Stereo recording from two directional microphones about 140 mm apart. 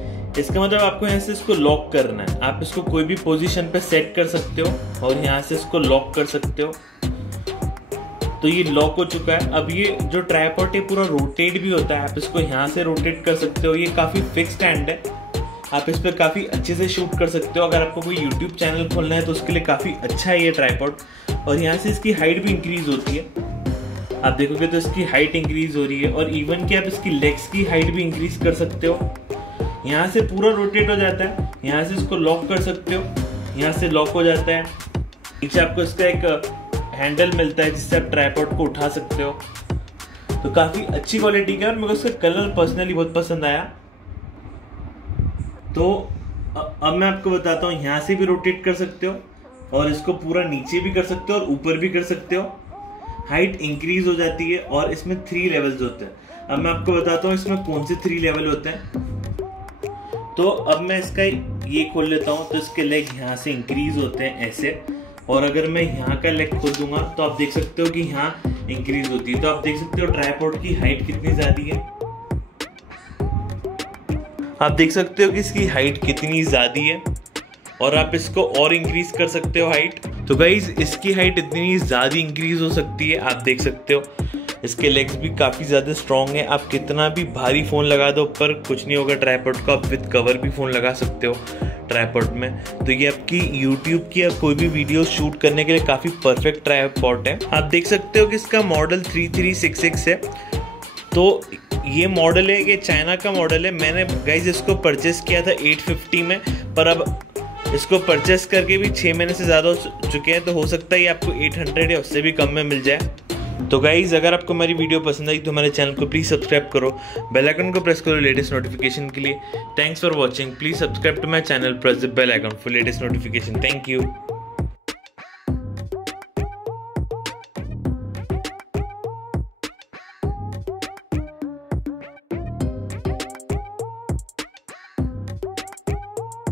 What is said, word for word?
इसका मतलब आपको यहाँ से इसको लॉक करना है। आप इसको कोई भी पोजीशन पे सेट कर सकते हो और यहाँ से इसको लॉक कर सकते हो। तो ये लॉक हो चुका है। अब ये जो ट्राइपॉड है पूरा रोटेट भी होता है, आप इसको यहाँ से रोटेट कर सकते हो। ये काफ़ी फिक्स स्टैंड है, आप इस पर काफ़ी अच्छे से शूट कर सकते हो। अगर आपको कोई यूट्यूब चैनल खोलना है तो उसके लिए काफ़ी अच्छा है ये ट्राइपॉड। और यहाँ से इसकी हाइट भी इंक्रीज होती है, आप देखोगे तो इसकी हाइट इंक्रीज हो रही है। और इवन कि आप इसकी लेग्स की हाइट भी इंक्रीज कर सकते हो। यहाँ से पूरा रोटेट हो जाता है, यहाँ से इसको लॉक कर सकते हो, यहाँ से लॉक हो जाता है। नीचे आपको इसका एक हैंडल मिलता है जिससे आप ट्राइपॉड को उठा सकते हो। तो काफ़ी अच्छी क्वालिटी का, और मेरे को इसका कलर पर्सनली बहुत पसंद आया। तो अब मैं आपको बताता हूँ, यहाँ से भी रोटेट कर सकते हो और इसको पूरा नीचे भी कर सकते हो और ऊपर भी कर सकते हो। हाइट इंक्रीज हो जाती है और इसमें थ्री लेवल्स होते हैं। अब मैं आपको बताता हूँ इसमें कौन से थ्री लेवल होते हैं। तो अब मैं इसका ये खोल लेता हूँ, तो इसके लेग यहाँ से इंक्रीज होते हैं ऐसे। और अगर मैं यहाँ का लेग खोल दूंगा तो आप देख सकते हो कि यहाँ इंक्रीज होती है। तो आप देख सकते हो ट्राइपॉड की हाइट कितनी ज्यादा है। आप देख सकते हो कि इसकी हाइट कितनी ज्यादा है और आप इसको और इंक्रीज कर सकते हो हाइट। तो गाइज इसकी हाइट इतनी ज्यादा इंक्रीज हो सकती है, आप देख सकते हो। इसके लेग्स भी काफ़ी ज़्यादा स्ट्रॉन्ग है। आप कितना भी भारी फ़ोन लगा दो ऊपर, कुछ नहीं होगा ट्राइपॉड को। आप विद कवर भी फ़ोन लगा सकते हो ट्राइपॉड में। तो ये आपकी यूट्यूब की या कोई भी वीडियो शूट करने के लिए काफ़ी परफेक्ट ट्राइपॉड है। आप देख सकते हो कि इसका model three three six six है। तो ये मॉडल है, ये चाइना का मॉडल है। मैंने गाइज इसको परचेस किया था एट फिफ्टी में, पर अब इसको परचेस करके भी छः महीने से ज़्यादा हो चुके हैं। तो हो सकता है ये आपको एट हंड्रेड या उससे भी कम में मिल जाए। तो गाइज अगर आपको हमारी वीडियो पसंद आई तो हमारे चैनल को प्लीज़ सब्सक्राइब करो, बेल आइकन को प्रेस करो लेटेस्ट नोटिफिकेशन के लिए। Thanks for watching, please subscribe to my channel, press the bell icon for latest notification. Thank you.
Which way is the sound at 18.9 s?
45° left (ahead or behind).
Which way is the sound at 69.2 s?
90° left.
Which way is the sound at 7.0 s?
5° right (ahead or behind).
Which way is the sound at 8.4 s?
45° left (ahead or behind).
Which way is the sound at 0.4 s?
50° left (ahead or behind).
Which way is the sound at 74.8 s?
15° left (ahead or behind).